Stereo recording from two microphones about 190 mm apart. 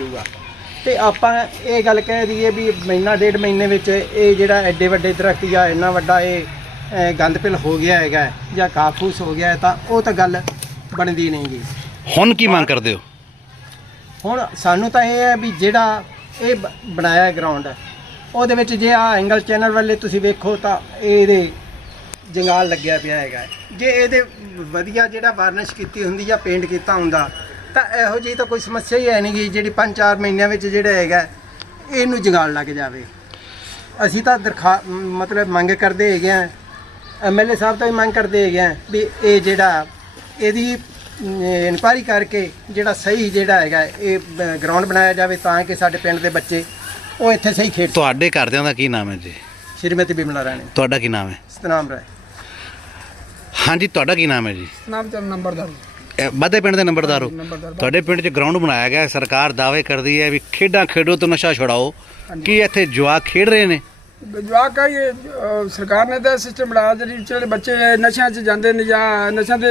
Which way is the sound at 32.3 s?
5° right (ahead or behind).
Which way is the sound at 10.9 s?
25° right (ahead or behind).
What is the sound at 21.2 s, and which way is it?
Speech, 30° right (ahead or behind).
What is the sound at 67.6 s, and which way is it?
A man's voice, 15° right (ahead or behind).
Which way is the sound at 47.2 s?
30° right (ahead or behind).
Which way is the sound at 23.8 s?
45° right (ahead or behind).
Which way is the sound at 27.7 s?
25° right (ahead or behind).